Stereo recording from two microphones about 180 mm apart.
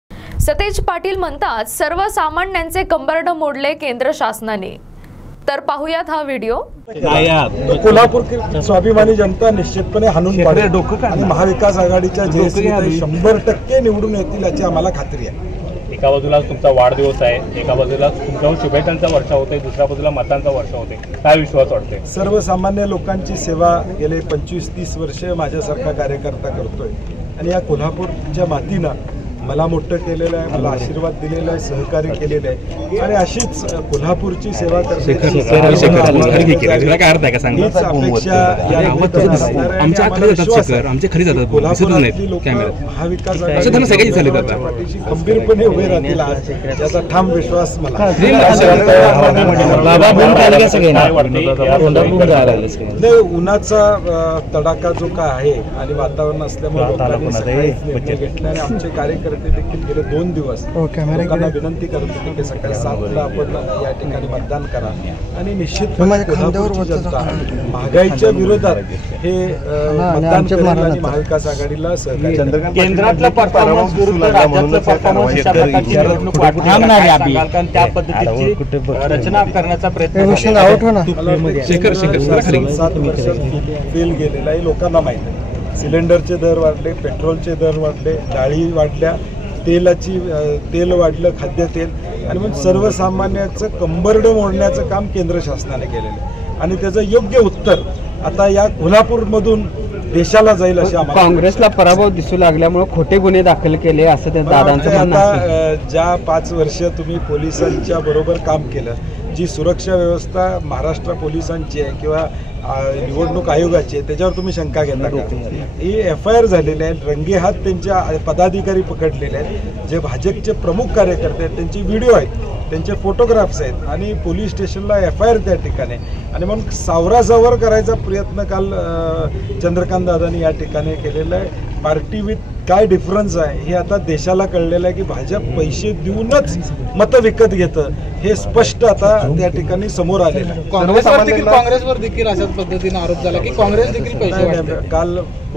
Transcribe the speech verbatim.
सतेज पाटील म्हणतात, सर्वसामान्यांचे कंबरड मोडले केंद्र शासनाने। तर पाहूयात हा व्हिडिओ। कोल्हापूर स्वाभिमानी जनता निश्चितपणे हाणून पाडेल आणि महाविकास आघाडीच्या जयश्री शंभर टक्के निवडून येतील याची आम्हाला खात्री आहे। एका बाजूला तुमचा वाढदिवस आहे, एका बाजूला तुमच्यावर शुभेच्छांचा वर्षा होते, दुसऱ्या बाजूला मतांचा वर्षा होते, काय विश्वास वाटते? सर्वसामान्य लोकांची सेवा गेले पंचवीस तीस वर्ष माझ्यासारखा कार्यकर्ता करतोय आणि या कोल्हापूरच्या मातीनं मला मोठं केलेलं आहे, मला आशीर्वाद दिलेला आहे, सहकार्य केलेलं आहे आणि अशीच कोल्हापूरची सेवा करण्याची महाविकास आघाडी खंबीरपणे उभे राहतील याचा ठाम विश्वास मला नाही। उन्हाचा तडाखा जो काय आहे आणि वातावरण असल्यामुळे घेतलं आणि आमचे कार्यकर्ते देखील गेले दोन दिवस लोकांना विनंती करत होते की सकाळी सातला आपण या ठिकाणी मतदान करा आणि निश्चित महागाईच्या विरोधात हे मतदान करेल आणि महाविकास आघाडीला सहकार्य। केंद्रातला परफॉर्मन्स विरुद्ध राज्यातला परफॉर्मन्स त्या पद्धतीची रचना करण्याचा प्रयत्न सात वर्षात फेल गेलेला हे लोकांना माहिती आहे। सिलेंडरचे दर वाढले, पेट्रोलचे दर वाढले, डाळी वाढल्या, तेलाची तेल वाढलं, खाद्यतेल आणि मग सर्वसामान्याचं कंबरड मोडण्याचं काम केंद्र शासनाने केलेलं आहे आणि त्याचं योग्य उत्तर आता या कोल्हापूरमधून देशाला जाईल अशी आम्हाला। काँग्रेसला पराभव दिसू लागल्यामुळे खोटे गुन्हे दाखल केले असं त्या दादांचं म्हणणं आहे। ज्या पाच वर्ष तुम्ही पोलिसांच्या बरोबर काम केलं, जी सुरक्षा व्यवस्था महाराष्ट्र पोलिसांची आहे किंवा निवडणूक आयोगाची आहे त्याच्यावर तुम्ही शंका घेता का? ही एफ आय आर झालेली आहे, रंगेहात त्यांच्या पदाधिकारी पकडलेले आहेत, जे भाजपचे प्रमुख कार्यकर्ते आहेत त्यांचे व्हिडिओ आहेत, त्यांचे फोटोग्राफ्स आहेत आणि पोलीस स्टेशनला एफ आय आर त्या ठिकाणी आणि मग सावरासावर करायचा प्रयत्न काल चंद्रकांत दादांनी या ठिकाणी केलेला आहे। पार्टी विथ काय डिफरन्स आहे हे आता देशाला कळलेलं आहे की भाजप पैसे देऊनच मतं विकत घेतं हे स्पष्ट आता त्या ठिकाणी समोर आलेलं आहे। काँग्रेसवर देखील काँग्रेसवर देखील अशाच पद्धतीने आरोप झाला की काँग्रेस देखील पैसे वाटते। काल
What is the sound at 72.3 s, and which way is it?
A man's voice, 25° left (ahead or behind).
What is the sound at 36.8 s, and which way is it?
Speech, 60° right (ahead or behind).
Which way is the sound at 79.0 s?
20° right (ahead or behind).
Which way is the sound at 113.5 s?
5° left (ahead or behind).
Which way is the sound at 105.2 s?
5° left (ahead or behind).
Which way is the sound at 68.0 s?
10° left (ahead or behind).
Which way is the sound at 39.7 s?
65° right (ahead or behind).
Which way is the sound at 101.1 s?
35° left (ahead or behind).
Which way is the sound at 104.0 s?
40° left (ahead or behind).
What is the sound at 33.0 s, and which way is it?
Speech, 15° left (ahead or behind).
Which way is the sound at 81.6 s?
65° right (ahead or behind).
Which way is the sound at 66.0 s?
Centre (ahead or behind).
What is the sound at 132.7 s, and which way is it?
A man's voice, 5° left (ahead or behind).